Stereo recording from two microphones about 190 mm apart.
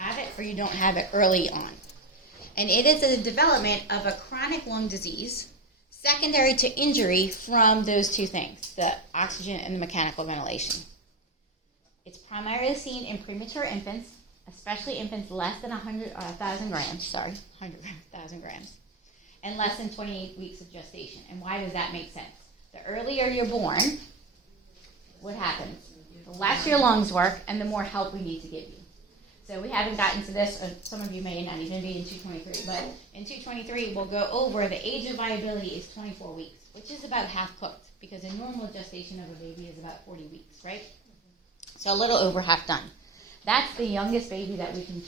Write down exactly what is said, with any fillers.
have it or you don't have it early on. And it is the development of a chronic lung disease secondary to injury from those two things, the oxygen and the mechanical ventilation. It's primarily seen in premature infants, especially infants less than one hundred thousand grams, sorry, one hundred thousand grams, and less than twenty-eight weeks of gestation. And why does that make sense? The earlier you're born, what happens? The less your lungs work and the more help we need to give you. So we haven't gotten to this, uh, some of you may not even be in two twenty-three, but in two twenty-three we'll go over the age of viability is twenty-four weeks, which is about half cooked, because a normal gestation of a baby is about forty weeks, right? So a little over half done. That's the youngest baby that we can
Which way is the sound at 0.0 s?
45° left (ahead or behind).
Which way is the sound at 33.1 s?
35° left (ahead or behind).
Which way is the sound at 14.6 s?
5° left (ahead or behind).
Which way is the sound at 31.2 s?
30° left (ahead or behind).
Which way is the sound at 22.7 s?
35° left (ahead or behind).